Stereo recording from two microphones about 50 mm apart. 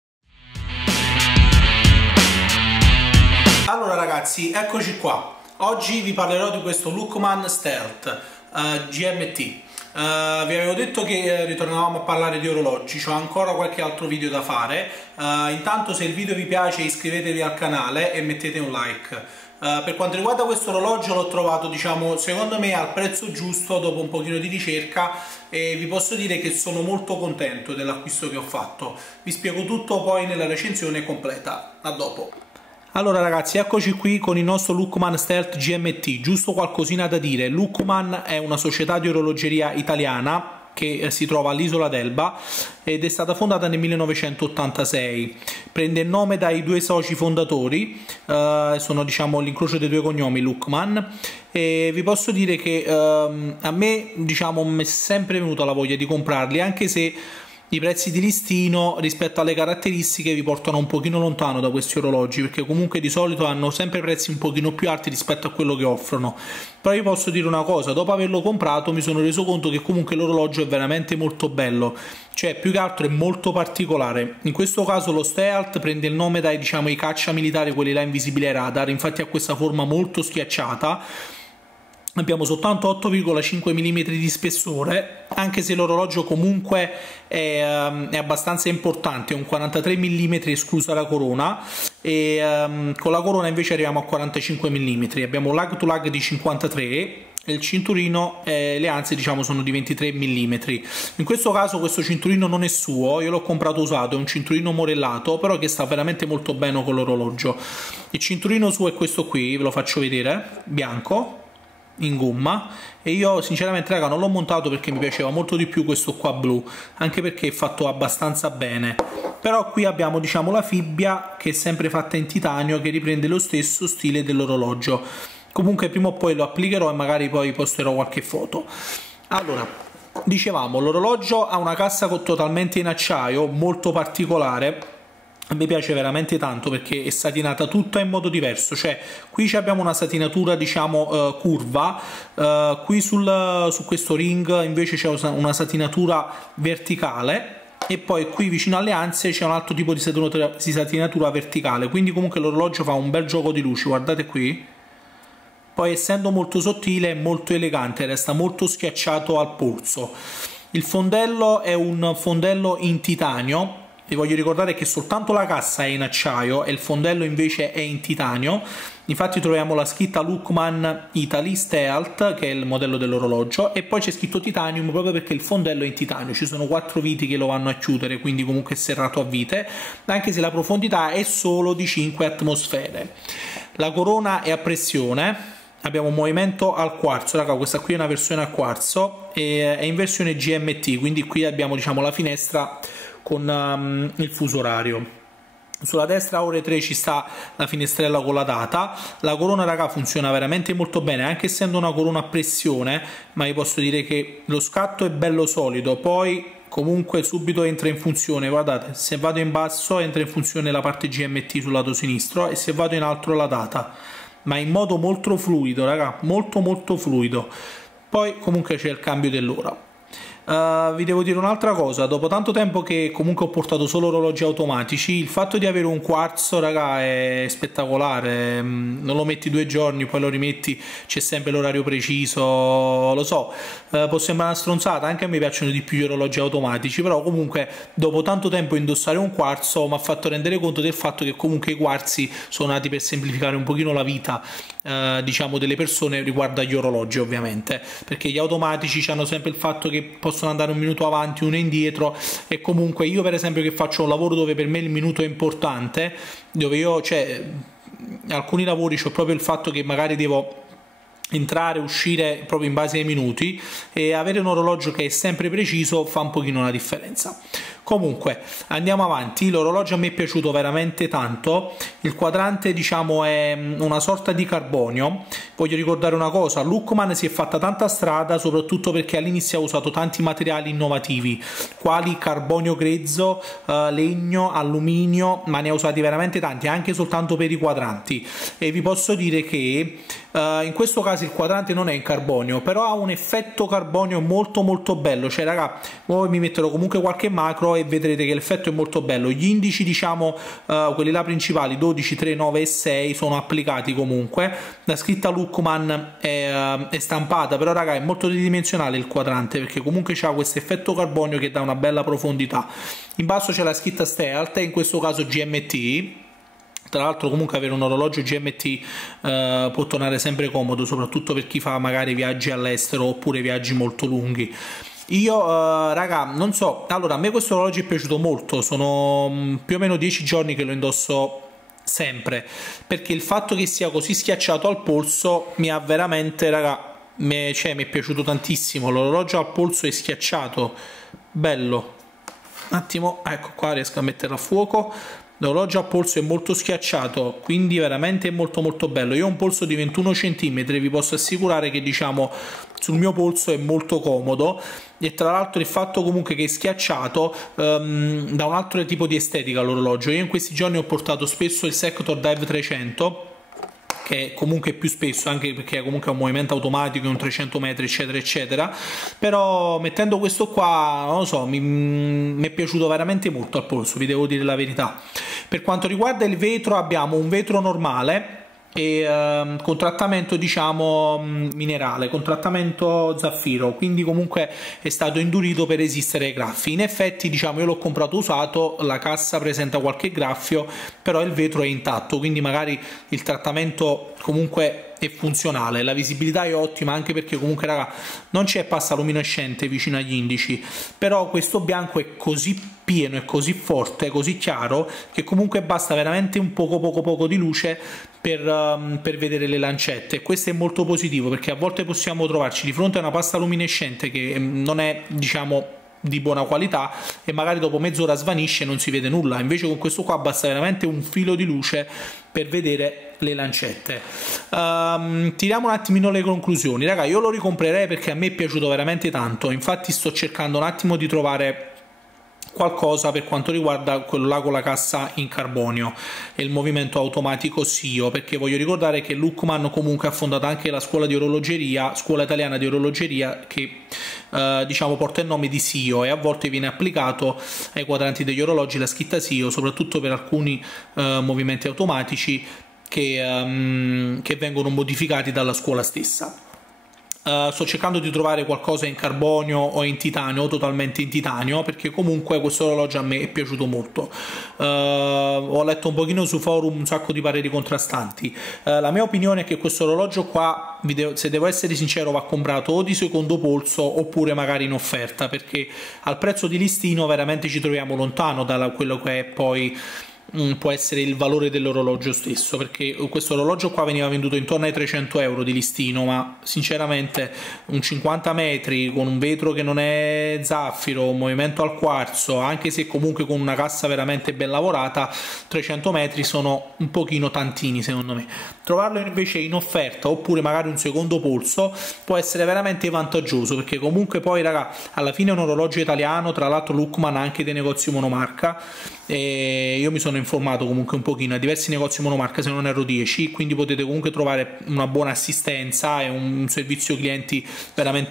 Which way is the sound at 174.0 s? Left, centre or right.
Left.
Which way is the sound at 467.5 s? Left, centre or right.
Left.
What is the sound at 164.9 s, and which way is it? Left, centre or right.
A man's voice, centre.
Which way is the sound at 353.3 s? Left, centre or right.
Centre.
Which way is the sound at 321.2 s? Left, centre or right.
Centre.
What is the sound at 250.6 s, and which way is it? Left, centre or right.
Speech, centre.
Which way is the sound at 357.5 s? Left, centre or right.
Left.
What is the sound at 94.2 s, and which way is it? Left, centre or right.
A man's voice, centre.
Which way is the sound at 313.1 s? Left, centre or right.
Left.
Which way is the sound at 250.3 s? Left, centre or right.
Centre.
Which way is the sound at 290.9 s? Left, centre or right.
Left.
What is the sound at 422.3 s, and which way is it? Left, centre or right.
A man's voice, left.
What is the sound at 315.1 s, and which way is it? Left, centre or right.
Speech, centre.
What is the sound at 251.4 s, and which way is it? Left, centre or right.
A man's voice, centre.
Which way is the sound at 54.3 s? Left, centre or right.
Left.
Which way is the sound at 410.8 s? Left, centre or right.
Centre.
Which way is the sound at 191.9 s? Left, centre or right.
Left.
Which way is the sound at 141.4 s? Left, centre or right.
Centre.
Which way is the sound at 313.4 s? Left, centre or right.
Left.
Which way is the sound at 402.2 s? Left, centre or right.
Centre.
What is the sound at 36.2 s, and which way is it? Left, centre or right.
Speech, centre.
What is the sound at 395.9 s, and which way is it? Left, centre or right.
Speech, left.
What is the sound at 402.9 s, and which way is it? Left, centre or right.
A man's voice, centre.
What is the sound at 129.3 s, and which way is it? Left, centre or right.
Speech, centre.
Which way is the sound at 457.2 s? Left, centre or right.
Centre.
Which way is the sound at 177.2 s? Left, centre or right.
Left.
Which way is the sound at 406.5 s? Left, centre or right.
Centre.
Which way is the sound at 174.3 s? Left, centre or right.
Left.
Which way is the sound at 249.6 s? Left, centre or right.
Right.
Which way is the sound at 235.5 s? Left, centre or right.
Centre.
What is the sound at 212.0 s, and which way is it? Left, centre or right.
A man's voice, centre.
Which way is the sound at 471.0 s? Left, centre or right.
Centre.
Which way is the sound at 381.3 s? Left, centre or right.
Right.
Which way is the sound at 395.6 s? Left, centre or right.
Centre.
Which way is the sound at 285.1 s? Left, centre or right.
Centre.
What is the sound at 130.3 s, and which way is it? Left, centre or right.
Speech, left.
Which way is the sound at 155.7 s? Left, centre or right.
Centre.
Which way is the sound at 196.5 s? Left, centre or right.
Left.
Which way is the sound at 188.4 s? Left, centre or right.
Centre.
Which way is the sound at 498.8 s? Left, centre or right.
Right.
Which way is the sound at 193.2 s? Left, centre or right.
Left.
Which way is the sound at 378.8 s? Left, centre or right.
Centre.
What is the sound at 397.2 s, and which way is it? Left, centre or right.
A man's voice, centre.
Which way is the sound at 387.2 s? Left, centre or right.
Left.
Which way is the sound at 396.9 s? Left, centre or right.
Left.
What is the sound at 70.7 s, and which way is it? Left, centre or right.
A man's voice, centre.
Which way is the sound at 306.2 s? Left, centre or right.
Centre.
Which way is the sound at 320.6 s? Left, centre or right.
Left.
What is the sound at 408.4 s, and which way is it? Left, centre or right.
A man's voice, left.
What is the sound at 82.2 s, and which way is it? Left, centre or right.
A man's voice, centre.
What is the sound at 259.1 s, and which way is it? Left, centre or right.
A man's voice, centre.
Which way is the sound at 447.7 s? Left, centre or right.
Centre.